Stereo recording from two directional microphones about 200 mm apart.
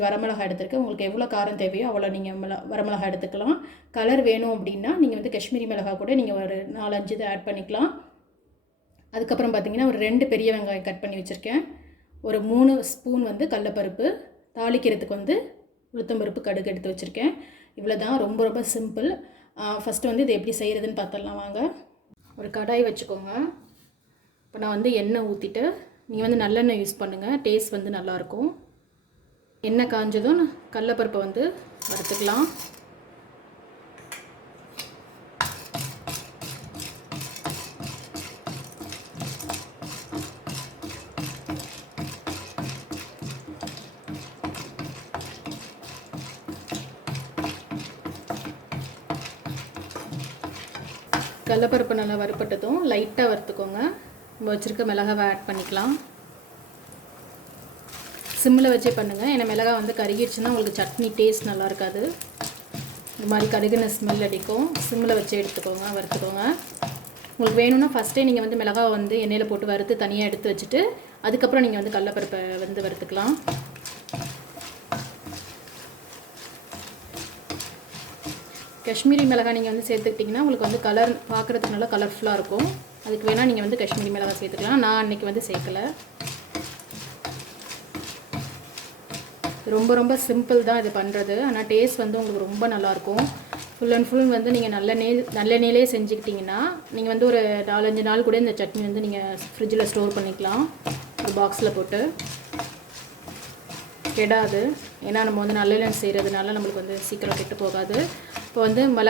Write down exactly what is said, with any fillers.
வரமிளகாய் எடுத்துருக்கேன். உங்களுக்கு எவ்வளோ காரம் தேவையோ அவ்வளோ நீங்கள் மிள வரமிளகாய் எடுத்துக்கலாம். கலர் வேணும் அப்படின்னா நீங்கள் வந்து காஷ்மீரி மிளகாய் கூட நீங்கள் ஒரு நாலஞ்சு இதை ஆட் பண்ணிக்கலாம். அதுக்கப்புறம் பார்த்திங்கன்னா ஒரு ரெண்டு பெரிய வெங்காயம் கட் பண்ணி வச்சுருக்கேன். ஒரு மூணு ஸ்பூன் வந்து கடலைப்பருப்பு, தாளிக்கிறதுக்கு வந்து உளுத்தம்பருப்பு, கடுகு எடுத்து வச்சுருக்கேன். இவ்வளோ தான், ரொம்ப ரொம்ப சிம்பிள். ஃபஸ்ட்டு வந்து இது எப்படி செய்கிறதுன்னு பார்த்துடலாம் வாங்க. ஒரு கடாய் வச்சுக்கோங்க. இப்போ நான் வந்து எண்ணெய் ஊற்றிட்டு, நீங்கள் வந்து நல்லெண்ணெய் யூஸ் பண்ணுங்கள், டேஸ்ட் வந்து நல்லாயிருக்கும். எண்ணெய் காஞ்சதும் கடலைப்பருப்பை வந்து வறுத்துக்கலாம். கடலைப்பருப்பு நல்லா வறுப்பட்டதும் லைட்டாக வறுத்துக்கோங்க. நம்ம வச்சுருக்க மிளகாவை ஆட் பண்ணிக்கலாம். சிம்மில் வச்சே பண்ணுங்கள், ஏன்னா மிளகாய் வந்து கருகிடுச்சுன்னா உங்களுக்கு சட்னி டேஸ்ட் நல்லா இருக்காது. இந்த மாதிரி கடுகுன ஸ்மெல் அடிக்கும். சிம்மில் வச்சு எடுத்துக்கோங்க, வறுத்துக்கோங்க. உங்களுக்கு வேணும்னா ஃபஸ்ட்டே நீங்கள் வந்து மிளகாவை வந்து எண்ணெயில் போட்டு வறுத்து தனியாக எடுத்து வச்சுட்டு அதுக்கப்புறம் நீங்கள் வந்து கடலைப்பருப்பை வந்து வறுத்துக்கலாம். காஷ்மீரி மிளகாய் நீங்கள் வந்து சேர்த்துக்கிட்டிங்கன்னா உங்களுக்கு வந்து கலர் பார்க்குறதுக்கு நல்லா கலர்ஃபுல்லாக இருக்கும். அதுக்கு வேணால் நீங்கள் வந்து காஷ்மீரி மிளகாய் சேர்த்துக்கலாம். நான் அன்றைக்கி வந்து சேர்க்கலை. ரொம்ப ரொம்ப சிம்பிள் தான் இது பண்ணுறது. ஆனால் டேஸ்ட் வந்து உங்களுக்கு ரொம்ப நல்லாயிருக்கும். ஃபுல் அண்ட் ஃபுல் வந்து நீங்கள் நல்லெண்ணெய் நல்லெண்ணெயிலே செஞ்சுக்கிட்டிங்கன்னா நீங்கள் வந்து ஒரு நாலஞ்சு நாள் கூட இந்த சட்னி வந்து நீங்கள் ஃப்ரிட்ஜில் ஸ்டோர் பண்ணிக்கலாம். ஒரு பாக்ஸில் போட்டு கெடாது. ஏன்னா நம்ம வந்து நல்லெண்ணெய் செய்கிறதுனால நம்மளுக்கு வந்து சீக்கிரம் கெட்டு போகாது. இப்போ வந்து மிளகா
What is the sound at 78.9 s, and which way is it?
Speech, 45° right (ahead or behind).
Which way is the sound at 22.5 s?
45° right (ahead or behind).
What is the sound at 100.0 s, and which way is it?
Speech, 40° right (ahead or behind).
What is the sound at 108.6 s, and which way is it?
A woman's voice, 50° right (ahead or behind).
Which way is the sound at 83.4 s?
45° right (ahead or behind).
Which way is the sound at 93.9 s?
50° right (ahead or behind).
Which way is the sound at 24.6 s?
45° right (ahead or behind).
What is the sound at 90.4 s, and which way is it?
A woman's voice, 45° right (ahead or behind).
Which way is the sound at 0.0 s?
40° left (ahead or behind).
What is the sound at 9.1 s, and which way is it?
A woman's voice, 40° left (ahead or behind).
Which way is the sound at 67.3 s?
45° right (ahead or behind).